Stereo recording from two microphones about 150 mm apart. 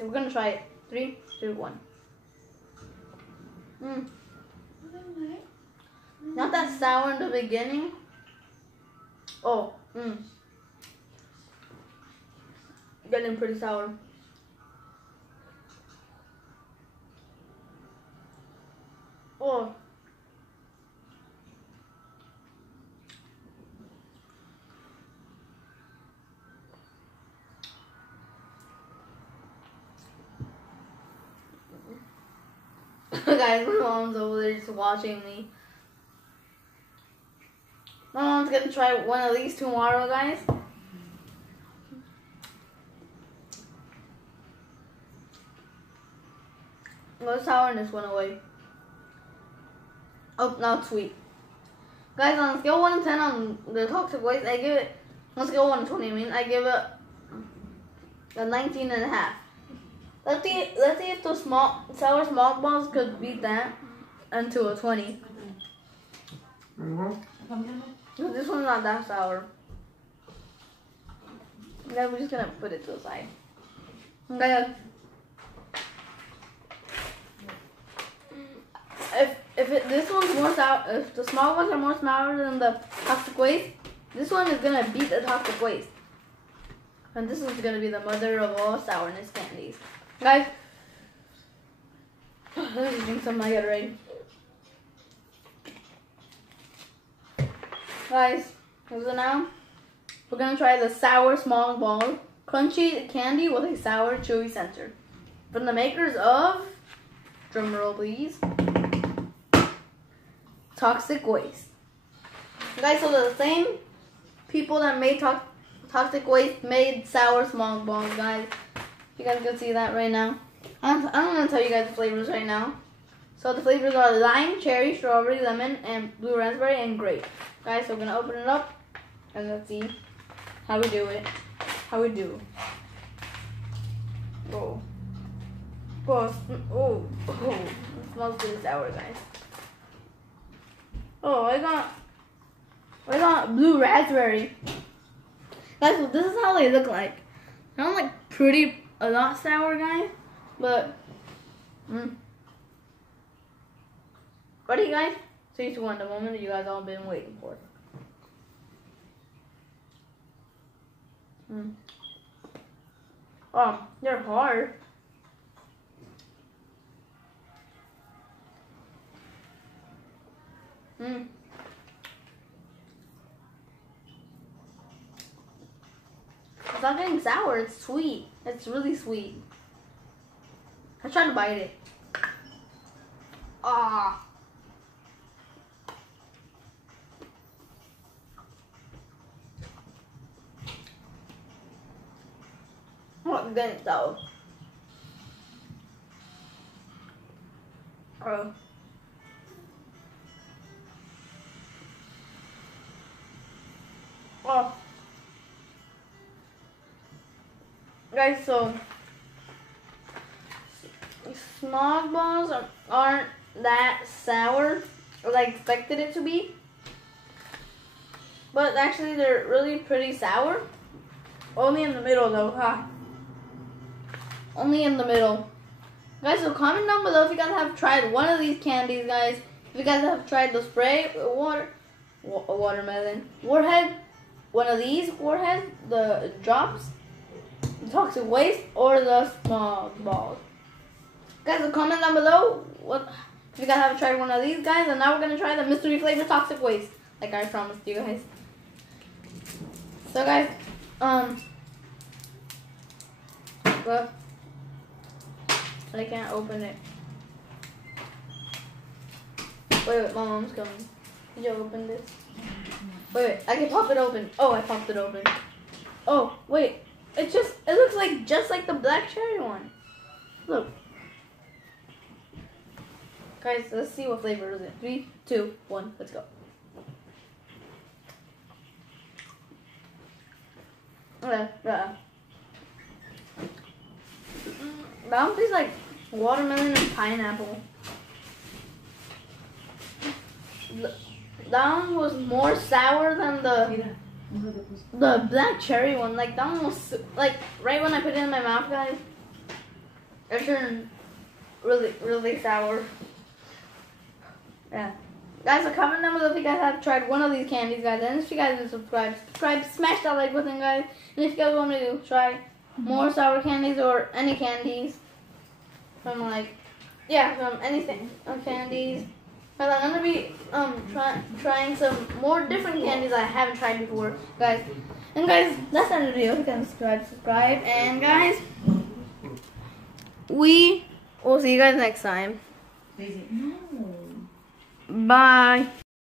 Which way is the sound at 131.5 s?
5° right (ahead or behind).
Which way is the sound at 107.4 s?
5° right (ahead or behind).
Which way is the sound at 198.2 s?
5° right (ahead or behind).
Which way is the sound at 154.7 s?
5° right (ahead or behind).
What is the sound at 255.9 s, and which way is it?
Speech, 5° right (ahead or behind).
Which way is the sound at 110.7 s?
5° right (ahead or behind).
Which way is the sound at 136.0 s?
5° right (ahead or behind).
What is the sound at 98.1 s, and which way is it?
A woman's voice, 5° right (ahead or behind).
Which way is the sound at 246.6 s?
Centre (ahead or behind).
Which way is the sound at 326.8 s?
25° right (ahead or behind).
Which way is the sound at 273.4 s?
5° right (ahead or behind).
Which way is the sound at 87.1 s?
5° right (ahead or behind).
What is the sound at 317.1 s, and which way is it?
A woman's voice, 5° right (ahead or behind).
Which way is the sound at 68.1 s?
5° right (ahead or behind).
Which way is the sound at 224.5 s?
Centre (ahead or behind).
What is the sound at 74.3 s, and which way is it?
Speech, centre (ahead or behind).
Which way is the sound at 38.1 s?
5° right (ahead or behind).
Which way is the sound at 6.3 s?
5° right (ahead or behind).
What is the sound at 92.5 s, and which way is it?
A woman's voice, 5° right (ahead or behind).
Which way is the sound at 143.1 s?
15° right (ahead or behind).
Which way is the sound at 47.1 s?
5° right (ahead or behind).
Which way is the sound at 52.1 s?
5° right (ahead or behind).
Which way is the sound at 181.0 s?
5° right (ahead or behind).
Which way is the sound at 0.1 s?
5° right (ahead or behind).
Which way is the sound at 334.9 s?
10° right (ahead or behind).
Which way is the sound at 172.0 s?
10° right (ahead or behind).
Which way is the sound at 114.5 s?
5° right (ahead or behind).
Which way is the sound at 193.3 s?
5° right (ahead or behind).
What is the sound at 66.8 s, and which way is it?
A woman's voice, 10° right (ahead or behind).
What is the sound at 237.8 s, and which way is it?
A woman's voice, centre (ahead or behind).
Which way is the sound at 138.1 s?
5° right (ahead or behind).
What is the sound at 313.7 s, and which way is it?
A woman's voice, 5° right (ahead or behind).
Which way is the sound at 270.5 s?
5° right (ahead or behind).